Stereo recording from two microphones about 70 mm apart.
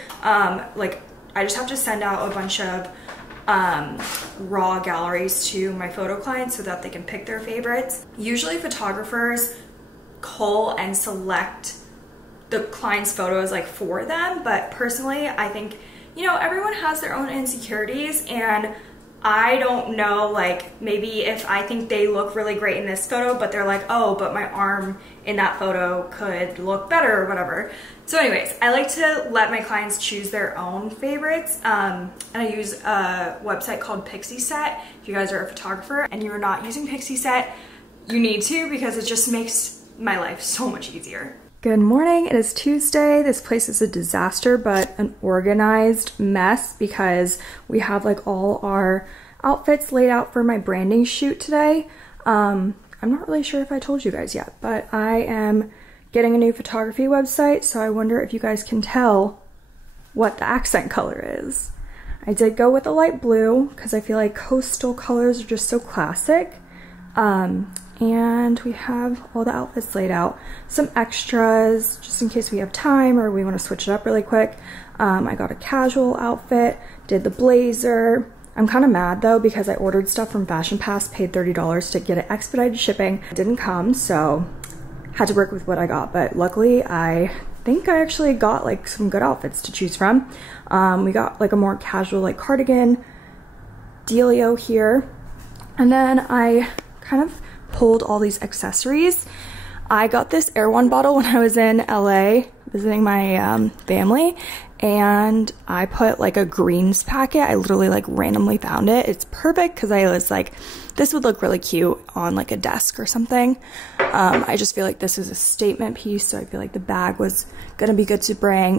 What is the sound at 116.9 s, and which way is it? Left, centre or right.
Speech, right.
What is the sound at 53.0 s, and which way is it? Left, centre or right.
Speech, centre.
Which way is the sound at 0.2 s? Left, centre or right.
Centre.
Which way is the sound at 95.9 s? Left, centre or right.
Centre.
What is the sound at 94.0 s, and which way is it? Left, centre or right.
Speech, right.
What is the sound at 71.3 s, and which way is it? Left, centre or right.
Speech, right.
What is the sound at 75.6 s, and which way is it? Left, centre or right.
A woman's voice, right.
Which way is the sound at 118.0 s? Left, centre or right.
Right.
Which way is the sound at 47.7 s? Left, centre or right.
Centre.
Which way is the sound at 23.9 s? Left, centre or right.
Centre.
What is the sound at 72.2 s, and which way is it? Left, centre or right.
A woman's voice, centre.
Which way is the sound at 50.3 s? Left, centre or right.
Centre.